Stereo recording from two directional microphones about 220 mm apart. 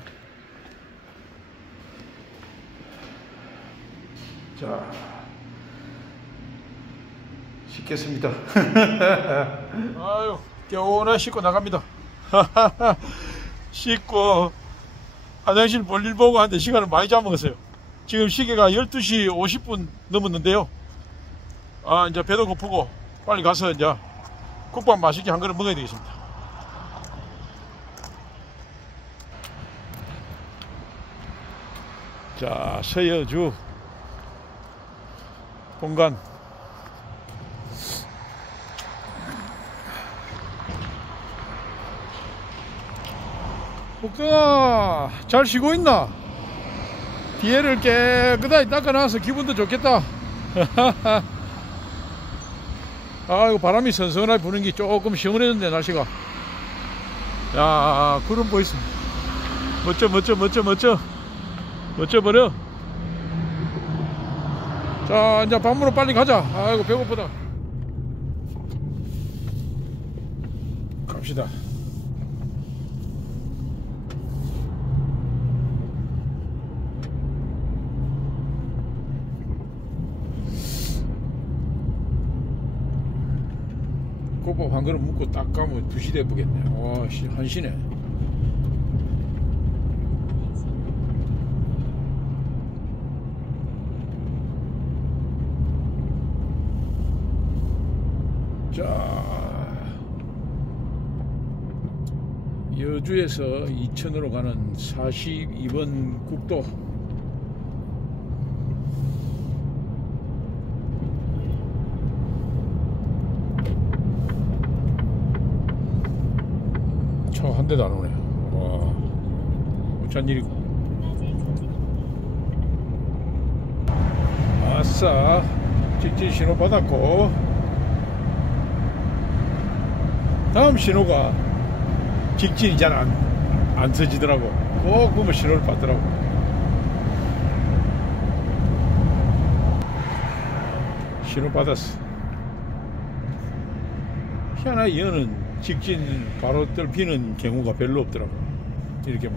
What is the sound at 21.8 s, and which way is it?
Speech, centre (ahead or behind).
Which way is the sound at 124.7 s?
40° left (ahead or behind).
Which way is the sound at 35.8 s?
10° left (ahead or behind).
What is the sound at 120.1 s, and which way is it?
Speech, 40° left (ahead or behind).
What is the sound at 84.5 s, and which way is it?
Speech, 40° left (ahead or behind).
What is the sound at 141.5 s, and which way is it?
Speech, 45° left (ahead or behind).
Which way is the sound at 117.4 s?
25° left (ahead or behind).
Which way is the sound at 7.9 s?
Centre (ahead or behind).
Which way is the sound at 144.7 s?
40° left (ahead or behind).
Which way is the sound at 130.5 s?
35° left (ahead or behind).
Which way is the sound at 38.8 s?
55° left (ahead or behind).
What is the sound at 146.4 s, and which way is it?
Speech, 45° left (ahead or behind).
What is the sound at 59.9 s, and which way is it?
Speech, 10° left (ahead or behind).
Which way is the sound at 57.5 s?
5° left (ahead or behind).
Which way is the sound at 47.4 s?
5° left (ahead or behind).